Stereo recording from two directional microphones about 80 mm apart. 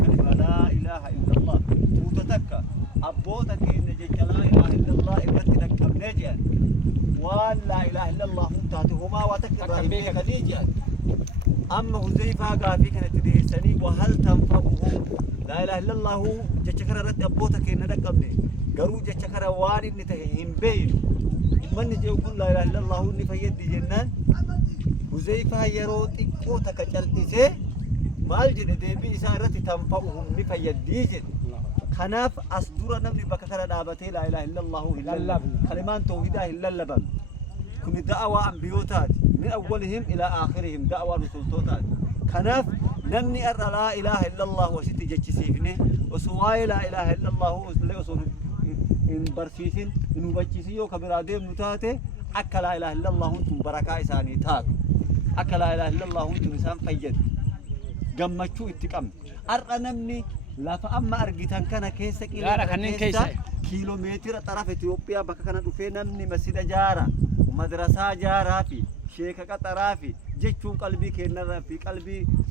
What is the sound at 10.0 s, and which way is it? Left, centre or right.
Speech, left.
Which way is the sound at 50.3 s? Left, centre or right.
Left.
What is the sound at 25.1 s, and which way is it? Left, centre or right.
Speech, left.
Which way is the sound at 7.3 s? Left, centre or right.
Left.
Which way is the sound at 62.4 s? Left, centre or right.
Centre.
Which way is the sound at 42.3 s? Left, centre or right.
Left.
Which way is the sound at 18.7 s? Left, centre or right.
Left.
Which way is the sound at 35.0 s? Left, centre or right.
Left.